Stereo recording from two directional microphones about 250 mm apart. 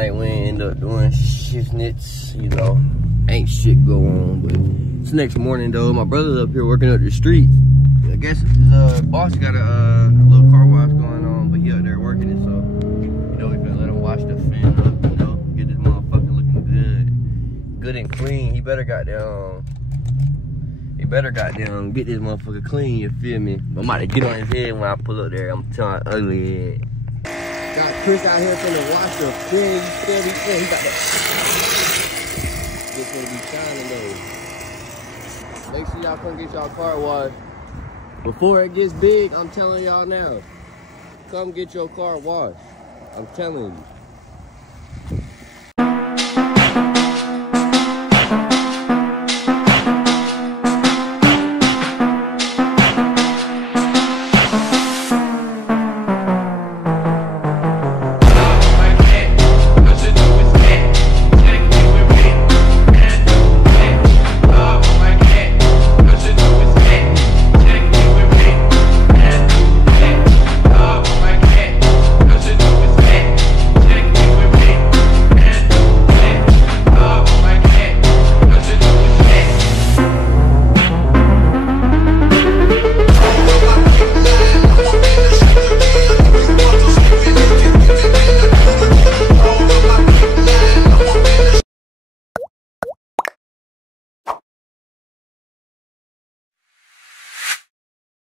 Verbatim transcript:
We end up doing shiznits, you know. Ain't shit go on, but it's next morning though. My brother's up here working up the street. I guess his uh, boss got a uh, little car wash going on, but he up there working it, so you know we finna let him wash the fin up, you know, get this motherfucker looking good, good and clean. He better goddamn, he better goddamn get this motherfucker clean. You feel me? I'm about to get on his head when I pull up there. I'm telling ugly head. Got Chris out here finna wash the fin. You said he said he got that. It's gonna be shining though. Make sure y'all come get y'all car washed before it gets big. I'm telling y'all now, come get your car washed. I'm telling you.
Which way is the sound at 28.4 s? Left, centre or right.
Centre.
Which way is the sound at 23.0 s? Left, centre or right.
Centre.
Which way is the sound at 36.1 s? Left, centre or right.
Centre.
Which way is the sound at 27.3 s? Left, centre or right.
Centre.